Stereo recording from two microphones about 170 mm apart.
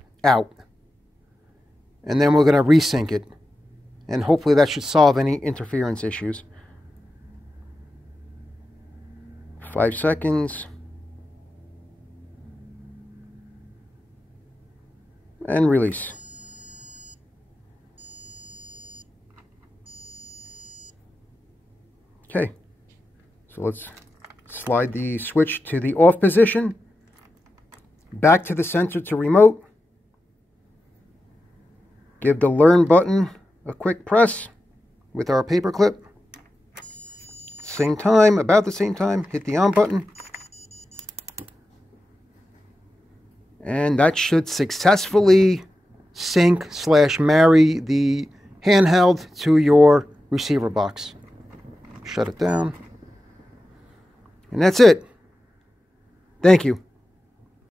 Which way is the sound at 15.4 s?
10° left (ahead or behind).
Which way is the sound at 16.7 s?
10° right (ahead or behind).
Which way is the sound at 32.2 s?
10° left (ahead or behind).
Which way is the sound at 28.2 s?
15° left (ahead or behind).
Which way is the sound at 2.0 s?
Centre (ahead or behind).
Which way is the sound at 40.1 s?
35° right (ahead or behind).